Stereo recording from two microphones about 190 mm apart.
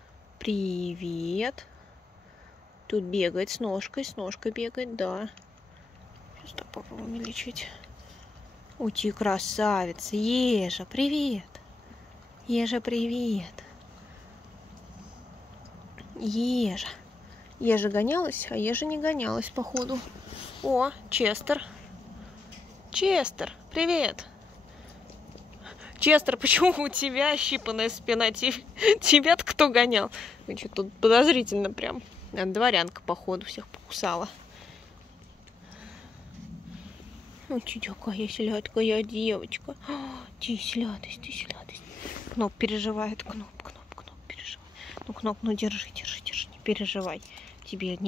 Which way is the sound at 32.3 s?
Centre (ahead or behind).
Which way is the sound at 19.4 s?
15° right (ahead or behind).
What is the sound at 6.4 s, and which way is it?
Speech, 5° left (ahead or behind).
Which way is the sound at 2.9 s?
5° left (ahead or behind).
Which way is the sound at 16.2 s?
Centre (ahead or behind).